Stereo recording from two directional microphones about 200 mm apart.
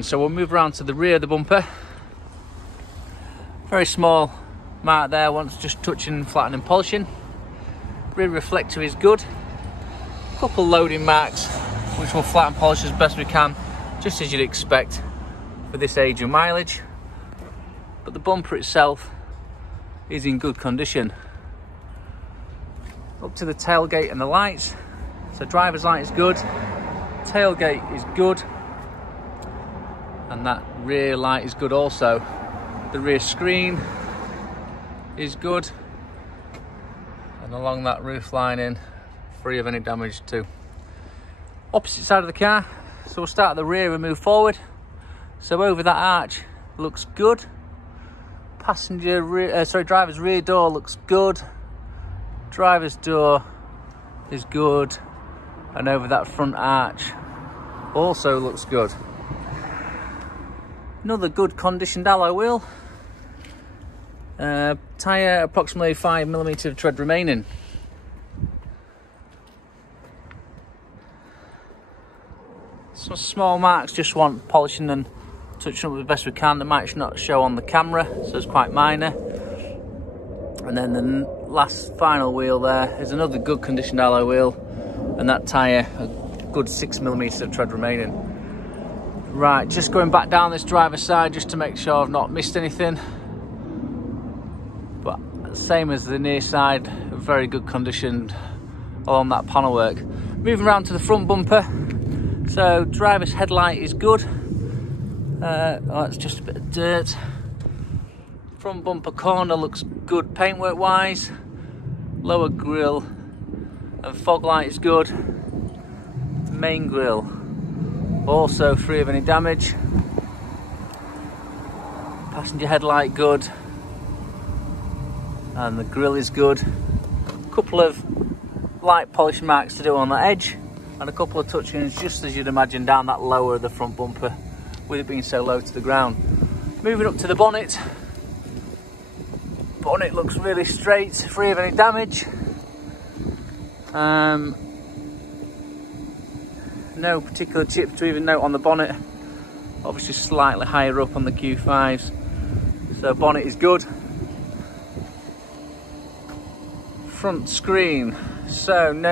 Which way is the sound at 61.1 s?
15° right (ahead or behind).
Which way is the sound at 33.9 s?
55° right (ahead or behind).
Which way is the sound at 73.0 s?
5° right (ahead or behind).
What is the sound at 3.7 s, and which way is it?
Speech, 5° right (ahead or behind).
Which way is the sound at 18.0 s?
5° right (ahead or behind).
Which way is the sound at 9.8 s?
55° right (ahead or behind).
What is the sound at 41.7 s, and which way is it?
A man's voice, 10° right (ahead or behind).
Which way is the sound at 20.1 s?
10° right (ahead or behind).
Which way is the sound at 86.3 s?
10° right (ahead or behind).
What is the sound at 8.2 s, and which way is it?
Speech, 5° right (ahead or behind).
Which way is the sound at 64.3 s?
15° left (ahead or behind).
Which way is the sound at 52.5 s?
10° right (ahead or behind).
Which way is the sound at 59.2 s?
50° right (ahead or behind).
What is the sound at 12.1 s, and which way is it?
Speech, centre (ahead or behind).